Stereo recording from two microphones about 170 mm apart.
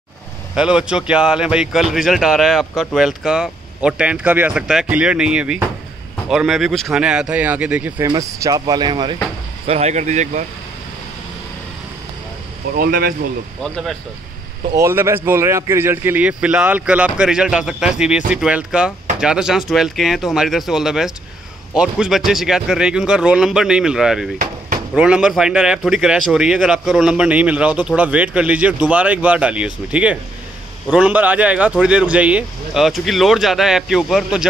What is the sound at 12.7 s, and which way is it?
Speech, 60° right (ahead or behind).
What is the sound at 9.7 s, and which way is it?
Speech, 40° right (ahead or behind).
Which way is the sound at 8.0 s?
20° right (ahead or behind).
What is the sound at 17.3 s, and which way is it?
A man's voice, 5° right (ahead or behind).